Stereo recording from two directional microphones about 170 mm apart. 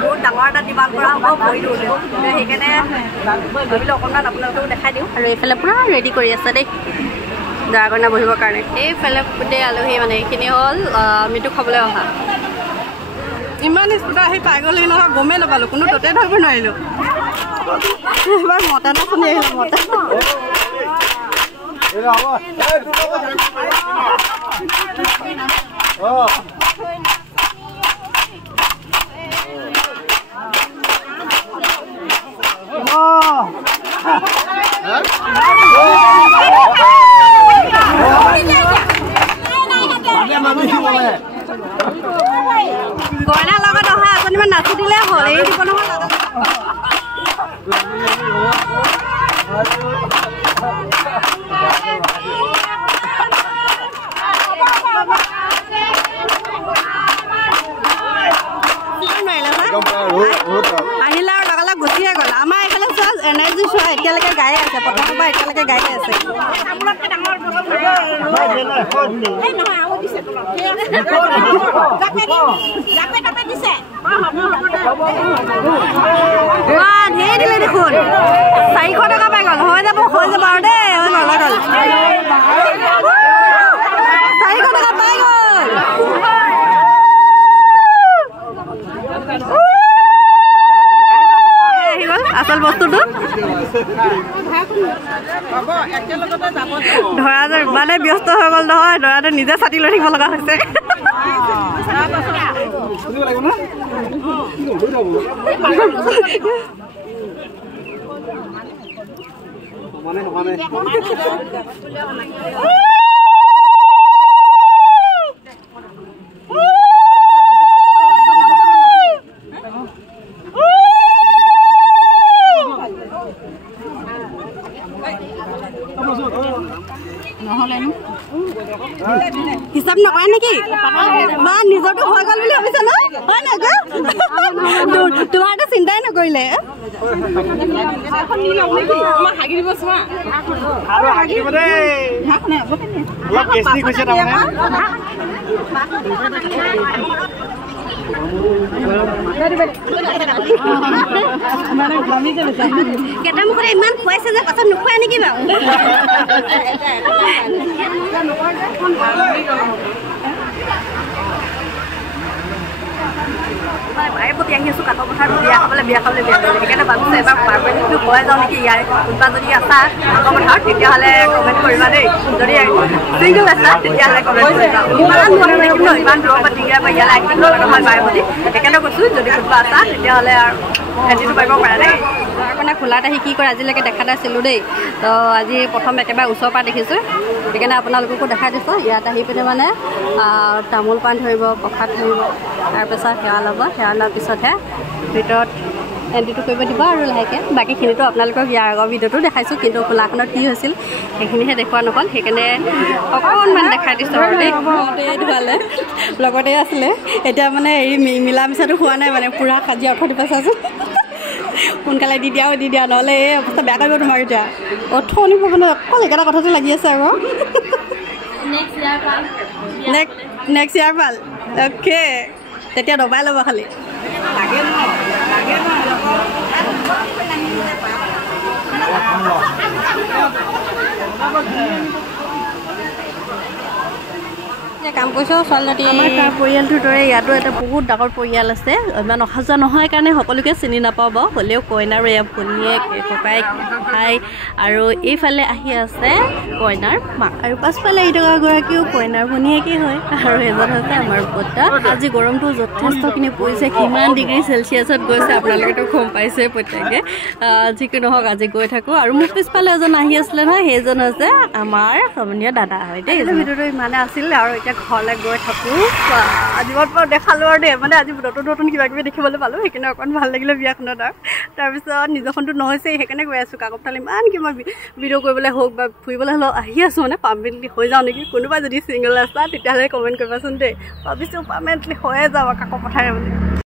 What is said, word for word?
বহুত ডাঙৰ এটা ডিমাণ্ড কৰা হ'ব ভৰিটো সেইকাৰণে ভাবিলোঁ অকণমান আপোনালোকেও দেখাই দিওঁ আৰু এইফালে পুৰা ৰেডি কৰি আছে দেই দৰা কইনা বহিবৰ কাৰণে এইফালে গোটেই আলহী মানে এইখিনি হ'ল আমিতো খাবলৈ অহা ইমান স্কুলত আহি পাই গ'লেই নহয় গমেই নাপালোঁ কোনো ততে ধৰিব নোৱাৰিলোঁ এবাৰ মতা এটা শুনি আহিলোঁ মতা গয়না লগত অহা এজনীমান নাচি দিলে হ'ল এই দিব নহয় আহিলে আৰু লগালগ গুচিয়ে গ'ল আমাৰ এইফালে চোৱা এনাৰ্জি চোৱা এতিয়ালৈকে গায়ে আছে প্ৰথমৰ পৰা এতিয়ালৈকে গায়ে আছে ধেৰ দিলে দেখোন চাৰিশ টকা পাই গ'ল হৈ যাব হৈ যাব আৰু দেই নলগল চাৰিশ টকা পাই গ'ল আচল বস্তুটো ধৰাটো মানে ব্যস্ত হৈ গ'ল নহয় ধৰাটো নিজে ছাতি লৈ থাকিব লগা হৈছে হিচাপ নকৰে নেকি বা নিজৰটো হৈ গ'ল বুলি ভাবিছে ন হয় নাই তোমাৰতো চিন্তাই নকৰিলে কেইটা মুখত ইমান খুৱাইছে যে পাছত নোখোৱাই নেকি বাৰু বাৰে প্ৰতি আহি আছোঁ কাকৰ পথাৰত বিয়া খাবলৈ বিয়া খাবলৈ বিয়া খাবলৈ সেইকাৰণে ভাবিছোঁ এবাৰ পাৰ্বতীটো খোৱাই যাওঁ নেকি ইয়াৰ কোনোবা যদি আছা কাকৰ পথাৰত তেতিয়াহ'লে কমেণ্ট কৰিবা দেই যদি চিংগল আছা তেতিয়াহ'লে কমেণ্ট কৰিবা ইমান দূৰ দেখিম ন ইমান দূৰৰ পৰা টিংগীয়াৰ পৰা ইয়ালৈ আহি থাকিব লগা হয় বাৰে প্ৰতি সেইকাৰণে কৈছোঁ যদি কোনোবা আছা তেতিয়াহ'লে আৰু এণ্ট্ৰিটো পাৰিব পাৰা দেই মানে খোলাত আহি কি কৰে আজিলৈকে দেখা নাছিলোঁ দেই তো আজি প্ৰথম একেবাৰে ওচৰৰ পৰা দেখিছোঁ সেইকাৰণে আপোনালোককো দেখাই দিছোঁ ইয়াত আহি পিনে মানে তামোল পাণ ধৰিব প্ৰসাদ ধৰিব তাৰপিছত সেৱা ল'ব সেৱা লোৱাৰ পিছতহে ভিতৰত এণ্ট্ৰিটো কৰিব দিব আৰু লাহেকৈ বাকীখিনিতো আপোনালোকক ইয়াৰ আগৰ ভিডিঅ'টো দেখাইছোঁ কিন্তু খোলাখনত কি হৈছিল সেইখিনিহে দেখুওৱা নহ'ল সেইকাৰণে অকণমান দেখাই দিছোঁ আৰু দেই ধোৱালে লগতে আছিলে এতিয়া মানে হেৰি মিলা মিছাটো হোৱা নাই মানে পূৰা কাজিয়া উঠি পাইছাচোন সোনকালে দি দিয়া দি দিয়া নহ'লে এই অৱস্থা বেয়া কৰিব তোমাক এতিয়া অথনি মানে অকল একেটা কথাটো লাগি আছে আৰু নেক্সট ইয়াৰ ভাল অ'কে তেতিয়া দবাই ল'ব খালি কাম কৰিছোঁ ছোৱালীজনী আমাৰ তাৰ পৰিয়ালটোৰ দৰে ইয়াতো এটা বহুত ডাঙৰ পৰিয়াল আছে ইমান অহা যোৱা নহয় কাৰণে সকলোকে চিনি নাপাব হ'লেও কইনাৰ এয়া ভনীয়েক ককাইক ভাই আৰু এইফালে আহি আছে কইনাৰ মাক আৰু পাছফালে আহি থকাগৰাকীও কইনাৰ ভনীয়েকেই হয় আৰু এজন হৈছে আমাৰ বৰ্তা আজি গৰমটো যথেষ্টখিনি পৰিছে কিমান ডিগ্ৰী চেলচিয়াছত গৈছে আপোনালোকেতো গম পাইছে প্ৰত্যেকে যিকি নহওক আজি গৈ থাকোঁ আৰু মোক পিছফালে এজন আহি আছিলে নহয় সেইজন হৈছে আমাৰ সমনীয়া দাদা হয় দেই ভিডিঅ'টো ইমানে আছিল আৰু এতিয়া ঘৰলৈ গৈ থাকোঁ জীৱন পৰা দেখালোঁ আৰু দেই মানে আজি নতুন নতুন কিবা কিবি দেখিবলৈ পালোঁ সেইকাৰণে অকণ ভাল লাগিলে বিয়াখনত আৰু তাৰপিছত নিজৰখনটো নহৈছেই সেইকাৰণে গৈ আছোঁ কাকপথালে ইমান কিবা ভিডিঅ' কৰিবলৈ হওক বা ফুৰিবলৈ হ'লেও আহি আছোঁ মানে পাৰ্মানেণ্টলি হৈ যাওঁ নেকি কোনোবা যদি ছিংগল আছা তেতিয়াহ'লে কমেণ্ট কৰিবাচোন দেই ভাবিছোঁ পাৰ্মানেণ্টলি হৈয়ে যাওঁ কাকপথাৰে বুলি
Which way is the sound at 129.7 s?
30° left (ahead or behind).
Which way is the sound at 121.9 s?
40° left (ahead or behind).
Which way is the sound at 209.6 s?
30° left (ahead or behind).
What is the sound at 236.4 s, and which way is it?
Speech, 35° right (ahead or behind).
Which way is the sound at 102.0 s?
5° right (ahead or behind).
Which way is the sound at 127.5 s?
50° left (ahead or behind).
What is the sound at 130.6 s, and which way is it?
Children playing, 40° left (ahead or behind).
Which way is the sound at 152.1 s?
30° right (ahead or behind).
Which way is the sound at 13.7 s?
25° right (ahead or behind).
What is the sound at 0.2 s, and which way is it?
A woman's voice, 10° left (ahead or behind).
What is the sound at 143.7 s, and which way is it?
Speech, centre (ahead or behind).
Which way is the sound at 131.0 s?
45° left (ahead or behind).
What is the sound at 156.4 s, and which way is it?
A woman's voice, 40° right (ahead or behind).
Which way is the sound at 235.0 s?
20° left (ahead or behind).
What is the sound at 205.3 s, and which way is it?
A woman's voice, 30° left (ahead or behind).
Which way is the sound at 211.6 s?
35° left (ahead or behind).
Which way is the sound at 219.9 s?
40° left (ahead or behind).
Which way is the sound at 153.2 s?
55° right (ahead or behind).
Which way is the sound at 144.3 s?
15° right (ahead or behind).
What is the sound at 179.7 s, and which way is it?
Speech, 5° left (ahead or behind).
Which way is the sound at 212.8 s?
35° left (ahead or behind).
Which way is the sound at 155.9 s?
35° right (ahead or behind).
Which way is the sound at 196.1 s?
10° left (ahead or behind).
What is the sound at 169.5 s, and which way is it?
Speech, 5° left (ahead or behind).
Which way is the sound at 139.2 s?
35° left (ahead or behind).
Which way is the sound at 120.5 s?
40° left (ahead or behind).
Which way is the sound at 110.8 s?
45° left (ahead or behind).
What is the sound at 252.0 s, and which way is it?
A woman's voice, 35° right (ahead or behind).